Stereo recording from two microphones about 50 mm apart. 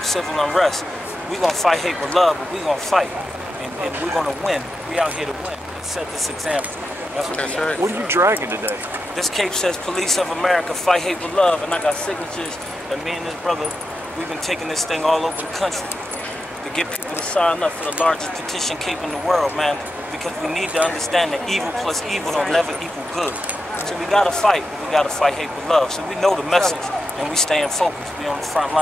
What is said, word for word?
Civil unrest. We're going to fight hate with love, but we're going to fight. And, and we're going to win. We out here to win. Let's set this example. That's what, That's right. What are you dragging today? This cape says Police of America, fight hate with love. And I got signatures that me and this brother, we've been taking this thing all over the country to get people to sign up for the largest petition cape in the world, man. Because we need to understand that evil plus evil don't never equal good. So we got to fight, but we got to fight hate with love. So we know the message, and we staying focused. We on the front line.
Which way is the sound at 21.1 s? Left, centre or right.
Centre.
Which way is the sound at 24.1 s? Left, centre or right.
Centre.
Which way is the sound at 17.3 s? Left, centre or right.
Centre.